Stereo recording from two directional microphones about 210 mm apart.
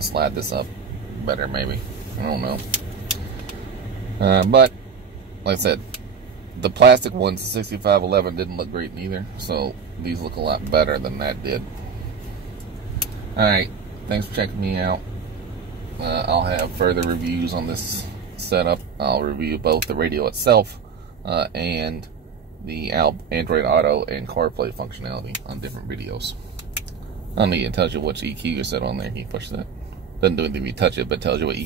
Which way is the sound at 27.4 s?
55° right (ahead or behind).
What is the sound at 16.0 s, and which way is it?
Speech, 50° right (ahead or behind).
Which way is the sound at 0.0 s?
50° right (ahead or behind).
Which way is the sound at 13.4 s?
50° right (ahead or behind).